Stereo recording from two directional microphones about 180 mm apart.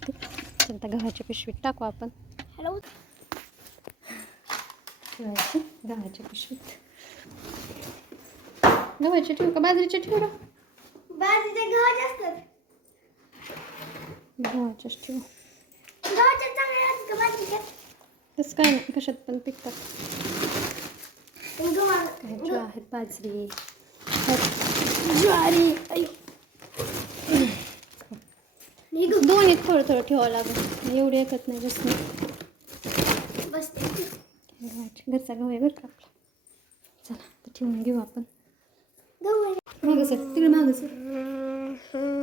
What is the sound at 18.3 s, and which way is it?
Speech, 35° right (ahead or behind).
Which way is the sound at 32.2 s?
35° right (ahead or behind).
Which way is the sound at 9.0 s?
25° right (ahead or behind).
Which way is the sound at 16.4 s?
80° left.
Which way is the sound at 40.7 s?
Centre (ahead or behind).